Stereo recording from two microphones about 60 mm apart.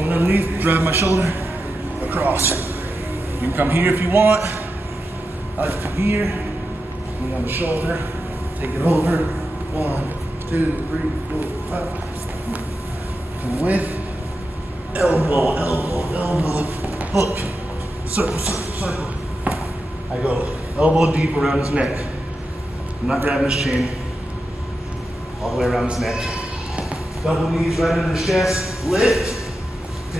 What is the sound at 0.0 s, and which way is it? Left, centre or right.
A man's voice, right.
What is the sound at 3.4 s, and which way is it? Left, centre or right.
A man's voice, right.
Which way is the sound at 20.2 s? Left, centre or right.
Right.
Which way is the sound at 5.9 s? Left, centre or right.
Right.